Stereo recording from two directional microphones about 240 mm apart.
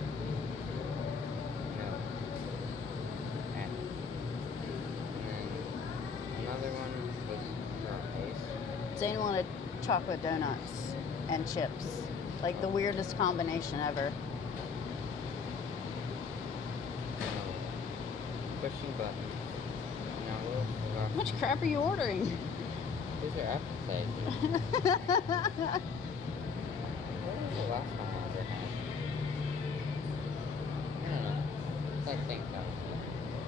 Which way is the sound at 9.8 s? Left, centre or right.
Centre.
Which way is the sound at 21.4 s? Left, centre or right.
Centre.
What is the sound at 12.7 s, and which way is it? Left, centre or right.
Speech, centre.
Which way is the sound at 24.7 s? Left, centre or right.
Centre.